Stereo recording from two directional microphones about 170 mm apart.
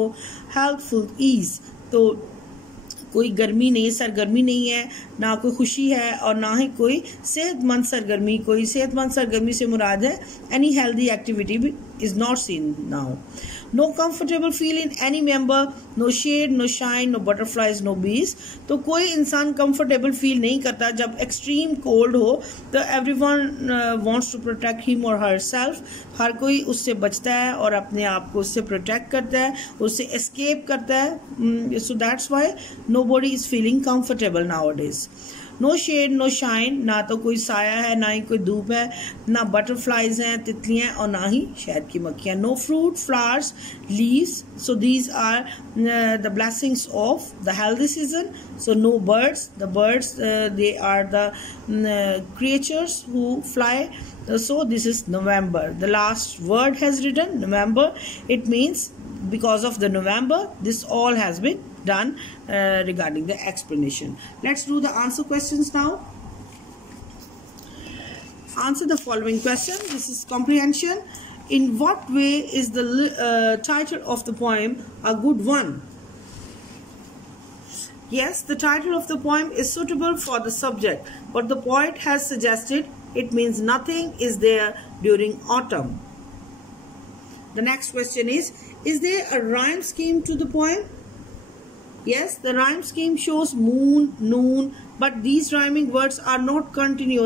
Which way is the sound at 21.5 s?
40° left (ahead or behind).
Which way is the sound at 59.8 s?
40° left (ahead or behind).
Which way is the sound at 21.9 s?
30° left (ahead or behind).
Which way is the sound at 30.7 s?
40° left (ahead or behind).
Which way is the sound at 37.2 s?
35° left (ahead or behind).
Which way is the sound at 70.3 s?
50° left (ahead or behind).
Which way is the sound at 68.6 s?
35° left (ahead or behind).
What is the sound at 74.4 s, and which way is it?
A woman's voice, 45° left (ahead or behind).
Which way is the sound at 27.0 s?
30° left (ahead or behind).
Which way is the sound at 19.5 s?
35° left (ahead or behind).